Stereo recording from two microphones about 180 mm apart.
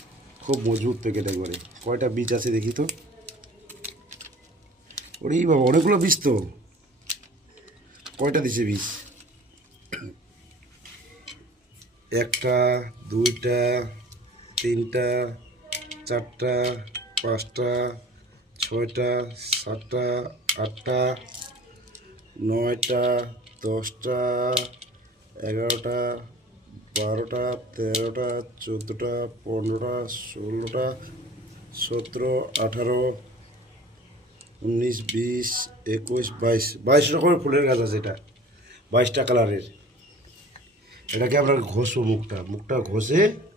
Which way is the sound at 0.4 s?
40° right (ahead or behind).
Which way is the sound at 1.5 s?
30° right (ahead or behind).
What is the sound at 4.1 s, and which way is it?
Patter, 40° right (ahead or behind).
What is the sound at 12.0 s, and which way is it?
Speech, 60° right (ahead or behind).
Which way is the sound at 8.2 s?
50° right (ahead or behind).